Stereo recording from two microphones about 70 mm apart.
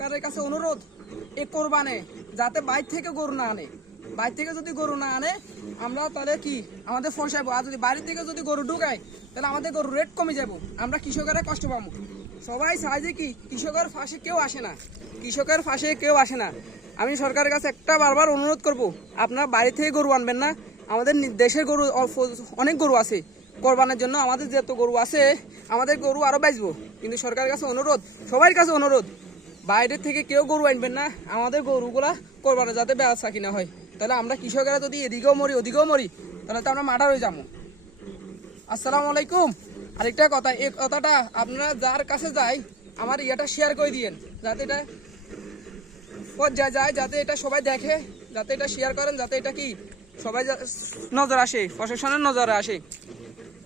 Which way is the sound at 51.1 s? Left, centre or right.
Centre.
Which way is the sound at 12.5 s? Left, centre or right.
Left.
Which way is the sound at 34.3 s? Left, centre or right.
Left.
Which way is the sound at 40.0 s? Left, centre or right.
Left.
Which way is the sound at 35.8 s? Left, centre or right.
Left.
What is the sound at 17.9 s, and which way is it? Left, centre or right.
Speech, left.